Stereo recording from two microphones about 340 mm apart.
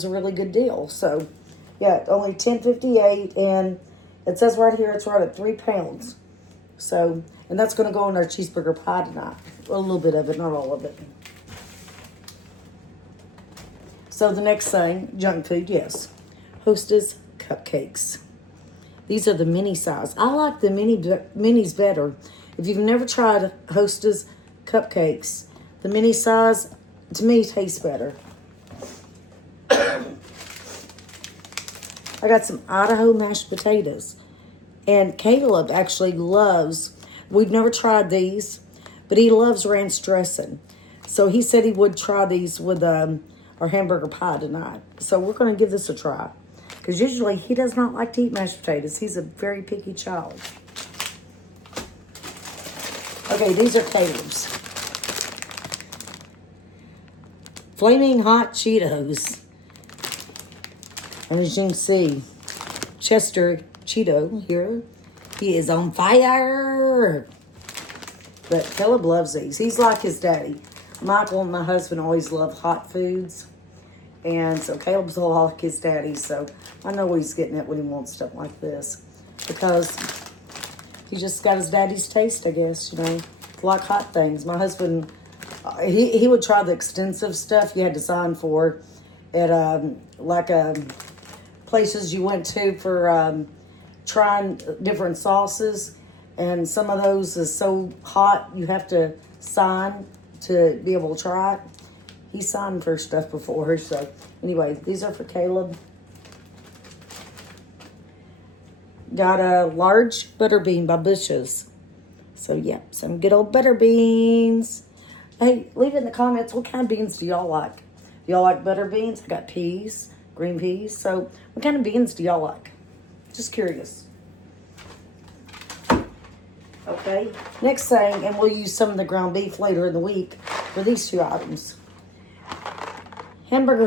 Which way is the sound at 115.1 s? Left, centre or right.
Centre.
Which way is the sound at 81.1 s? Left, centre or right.
Centre.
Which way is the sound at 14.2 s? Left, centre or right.
Centre.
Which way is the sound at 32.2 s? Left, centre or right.
Centre.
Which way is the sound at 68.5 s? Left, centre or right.
Centre.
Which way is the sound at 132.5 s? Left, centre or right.
Centre.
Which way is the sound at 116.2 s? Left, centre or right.
Centre.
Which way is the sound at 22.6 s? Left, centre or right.
Centre.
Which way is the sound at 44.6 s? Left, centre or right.
Centre.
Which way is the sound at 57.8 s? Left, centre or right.
Centre.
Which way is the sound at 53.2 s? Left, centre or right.
Centre.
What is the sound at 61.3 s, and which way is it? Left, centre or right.
Speech, centre.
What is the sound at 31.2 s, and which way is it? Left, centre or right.
Typing, centre.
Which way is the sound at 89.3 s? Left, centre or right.
Centre.